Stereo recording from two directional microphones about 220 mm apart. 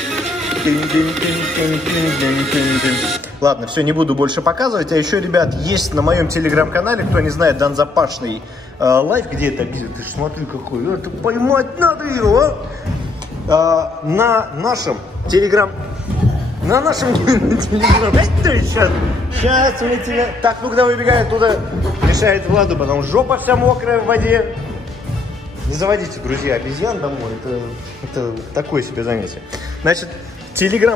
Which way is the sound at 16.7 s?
15° right (ahead or behind).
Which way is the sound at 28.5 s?
15° right (ahead or behind).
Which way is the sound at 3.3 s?
15° right (ahead or behind).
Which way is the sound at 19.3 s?
30° right (ahead or behind).